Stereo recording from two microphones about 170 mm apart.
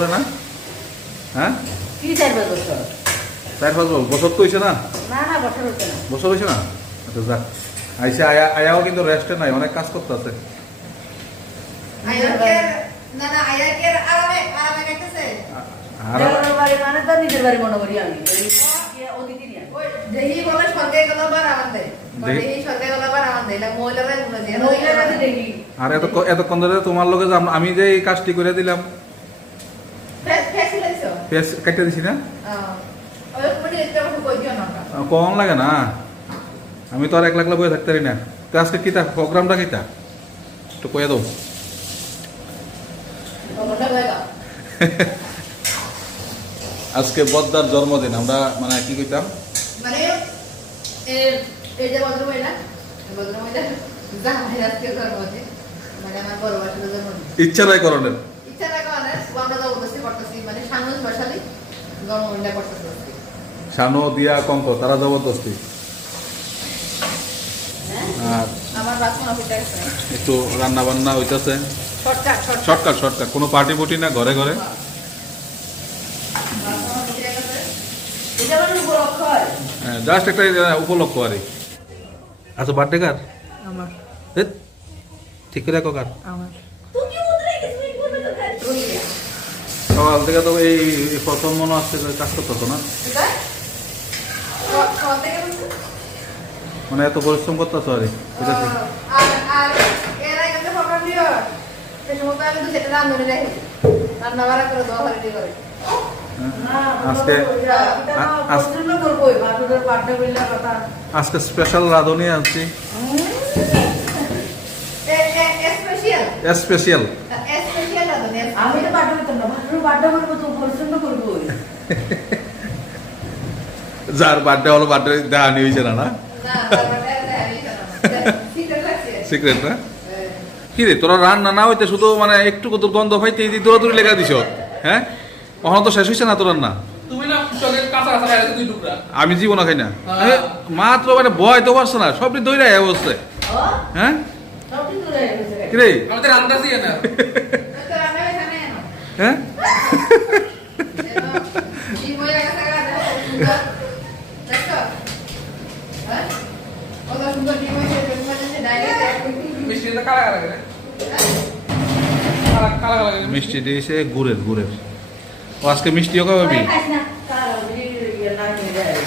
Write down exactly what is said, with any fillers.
না হ্যাঁ কি চার পাঁচ বছর চার পাঁচ বছর তো হইছে না না না বছর হইছে না বছর হইছে না আচ্ছা যাক আইসা আয়া আয়াও কিন্তু রেস্টে নাই অনেক কাজ করতে আছে আয়াকে না না আয়াকে আরামে আরামে কাটতেছে আর বাড়ি মানে তো নিজের বাড়ি মনে করি আমি অতিথি নিয়ে ওই যেই বলে সরকারি গলাবার আমাদের মানে এই সরকারি গলাবার আমাদের না মহিলারা মনে যায় মহিলারা দেখি আর এত এত কোন ধরে তোমার লগে আমি যে এই কাজটি করে দিলাম ফেস ফেস লাইছো ফেস কাটতে দিছি না ওই মানে এটা কই দিও না কোন লাগে না আমি তো আর এক লাখ লাখ বসে থাকতে পারি না তো আজকে কিতা প্রোগ্রামটা কিতা একটু কয়ে দাও আজকে বদ্দার জন্মদিন আমরা মানে কি কইতাম মানে এই যে বদ্র মহিলা বদ্র মহিলা জামাই আজকে জন্মদিন মানে আমার বড় বাচ্চার জন্মদিন ইচ্ছা নাই করনের ইচ্ছা নাই করনের আমরা তো উপস্থিত করতেছি মানে শানু স্পেশালি জন্মদিনটা করতেছি শানু দিয়া কন্ত তারা জবরদস্তি আর আমার বাসনা ফুটে গেছে একটু রান্না বান্না হইতাছে শর্টকাট শর্টকাট শর্টকাট কোনো পার্টি পুটি না ঘরে ঘরে হ্যাঁ জাস্ট একটা উপলক্ষ আর আচ্ছা বার্থডে কার আমার ঠিক করে রাখো কার আমার সকাল থেকে তো এই প্রথম মনে আসছে কাজ করতো না মানে এত পরিশ্রম করতেছ আর এটা ঠিক আর এর আগে তো প্রোগ্রাম দিও সেই সময় আমি তো সেটা রান্না করে রাখি রান্না বাড়া করে দাও হলিডে করে আজকে আজকে করব ওই বাটুরের বার্থডে বইলা কথা আজকে স্পেশাল রাঁধুনি আনছি এ এ স্পেশাল স্পেশাল স্পেশাল রাঁধুনি আমি তো বাটুর তো না বাটুর বার্থডে করব তো পরিশ্রম করব ওই যার বার্থডে হলো বার্থডে দেখানি হইছে না না সিক্রেট না কি রে তোরা রান্না না হইতে শুধু মানে একটু কত গন্ধ পাইতে দৌড়াদৌড়ি লেখা দিছ হ্যাঁ ওখানে তো শেষ হয়েছে না তোর রান্না আমি জীবন খাই না মাত্র মানে ভয় তো পারছে না সবটি দৌড়ে অবস্থায় হ্যাঁ কি রে হ্যাঁ মিষ্টি দিয়েছে গুড়ের গুড়ের ও আজকে মিষ্টিও খাওয়াবি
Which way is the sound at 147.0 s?
10° left (ahead or behind).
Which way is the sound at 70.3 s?
Centre (ahead or behind).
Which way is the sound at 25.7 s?
10° left (ahead or behind).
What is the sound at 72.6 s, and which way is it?
A man's voice, centre (ahead or behind).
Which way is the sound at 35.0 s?
10° left (ahead or behind).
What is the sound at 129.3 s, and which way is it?
A man's voice, centre (ahead or behind).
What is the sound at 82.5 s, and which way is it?
A man's voice, 5° right (ahead or behind).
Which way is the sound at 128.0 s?
Centre (ahead or behind).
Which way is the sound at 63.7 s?
20° left (ahead or behind).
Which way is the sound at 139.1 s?
Centre (ahead or behind).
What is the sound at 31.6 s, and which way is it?
A man's voice, 15° left (ahead or behind).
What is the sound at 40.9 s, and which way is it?
Speech, 5° left (ahead or behind).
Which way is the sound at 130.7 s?
10° left (ahead or behind).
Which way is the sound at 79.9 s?
Centre (ahead or behind).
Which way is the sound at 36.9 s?
5° left (ahead or behind).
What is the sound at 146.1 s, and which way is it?
A man's voice, 90° left.